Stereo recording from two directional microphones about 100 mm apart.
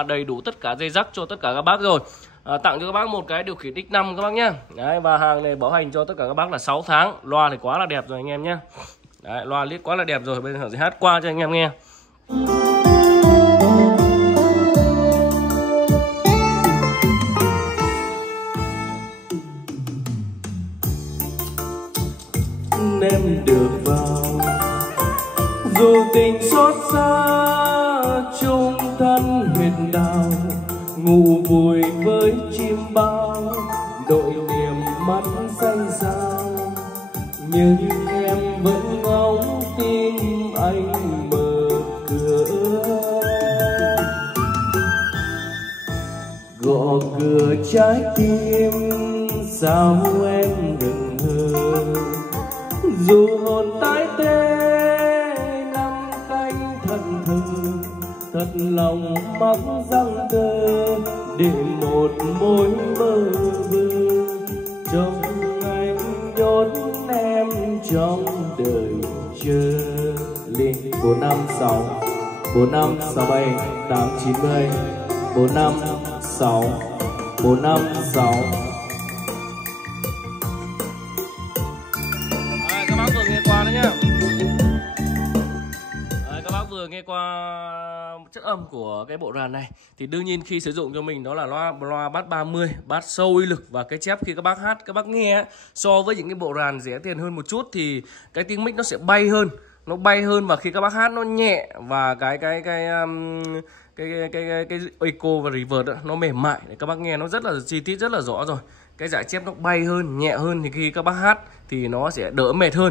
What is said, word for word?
đầy đủ tất cả dây rắc cho tất cả các bác rồi. À, tặng cho các bác một cái điều khiển X năm các bác nhá. Đấy, và hàng này bảo hành cho tất cả các bác là sáu tháng. Loa thì quá là đẹp rồi anh em nhé. Đấy, loa lít quá là đẹp rồi. Bây giờ sẽ hát qua cho anh em nghe. Em được vào dù tình xót xa chung thân huyệt đào, ngủ vùi với chim bao đội niềm mắt xanh sao, nhưng em vẫn ngóng tim anh mở cửa. Gõ cửa trái tim sao em đừng hờ, dù hồn tái tê năm canh thẫn thờ, thật lòng mắc răng tơ để một mối mơ vơ trong anh nhốt em trong đời chờ. Link bốn năm sáu bốn năm sáu bảy tám chín mươi bốn năm sáu bốn năm sáu. Các bác vừa nghe qua đấy nhá. Đấy, các bác vừa nghe qua chất âm của cái bộ đàn này thì đương nhiên khi sử dụng cho mình đó là loa loa bass ba mươi, bass sâu uy lực, và cái chép khi các bác hát các bác nghe so với những cái bộ đàn rẻ tiền hơn một chút thì cái tiếng mic nó sẽ bay hơn, nó bay hơn, và khi các bác hát nó nhẹ, và cái cái cái um, cái cái cái, cái, cái echo và reverb đó, nó mềm mại để các bác nghe nó rất là chi tiết, rất là rõ rồi. Cái giải chép nó bay hơn, nhẹ hơn thì khi các bác hát thì nó sẽ đỡ mệt hơn.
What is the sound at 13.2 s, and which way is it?
Music, 80° right.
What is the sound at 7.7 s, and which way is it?
Speech, 15° right (ahead or behind).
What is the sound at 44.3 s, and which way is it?
Music, centre (ahead or behind).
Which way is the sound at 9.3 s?
Centre (ahead or behind).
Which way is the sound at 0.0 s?
10° left (ahead or behind).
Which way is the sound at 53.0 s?
20° right (ahead or behind).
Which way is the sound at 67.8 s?
25° right (ahead or behind).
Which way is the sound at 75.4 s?
30° right (ahead or behind).